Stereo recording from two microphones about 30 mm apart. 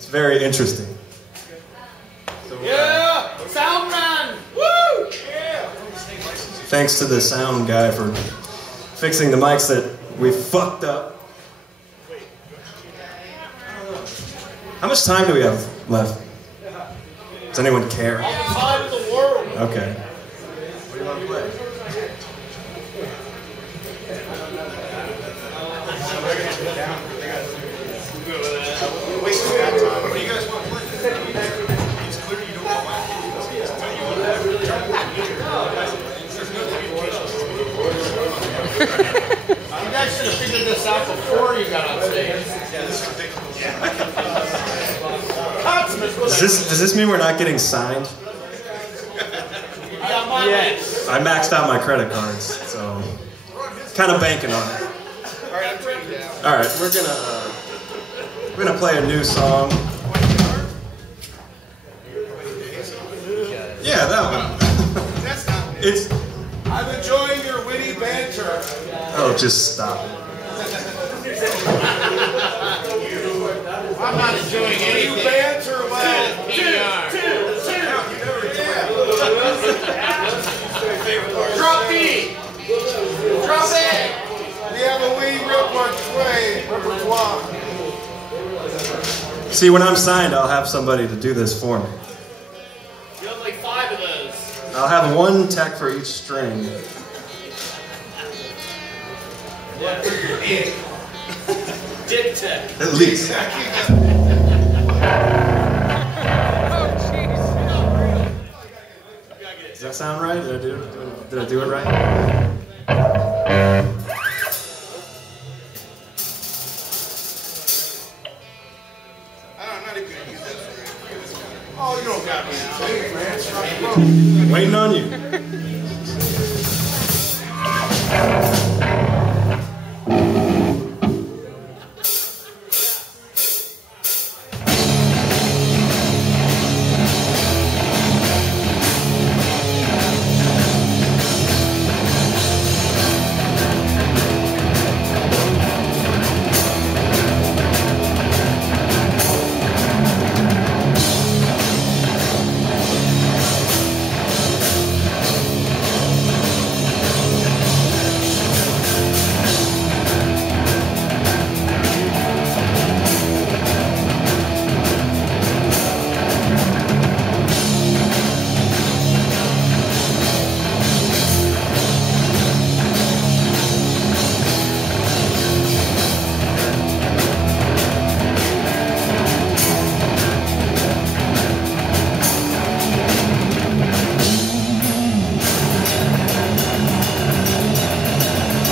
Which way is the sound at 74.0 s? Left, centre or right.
Left.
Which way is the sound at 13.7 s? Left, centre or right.
Centre.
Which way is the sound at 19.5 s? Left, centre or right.
Centre.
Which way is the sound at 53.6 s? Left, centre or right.
Centre.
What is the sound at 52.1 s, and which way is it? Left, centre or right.
A man's voice, left.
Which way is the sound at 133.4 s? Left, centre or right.
Centre.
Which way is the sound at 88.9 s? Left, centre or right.
Centre.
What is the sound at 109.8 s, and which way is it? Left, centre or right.
A man's voice, centre.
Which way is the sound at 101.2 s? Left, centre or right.
Centre.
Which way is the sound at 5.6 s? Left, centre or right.
Centre.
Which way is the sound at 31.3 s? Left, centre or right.
Centre.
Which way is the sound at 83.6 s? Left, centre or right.
Centre.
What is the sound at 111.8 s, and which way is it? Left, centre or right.
Roaring cats, left.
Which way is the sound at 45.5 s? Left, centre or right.
Left.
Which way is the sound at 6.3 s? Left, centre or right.
Centre.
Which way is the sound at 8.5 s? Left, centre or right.
Centre.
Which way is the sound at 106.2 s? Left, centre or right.
Left.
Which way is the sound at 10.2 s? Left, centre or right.
Centre.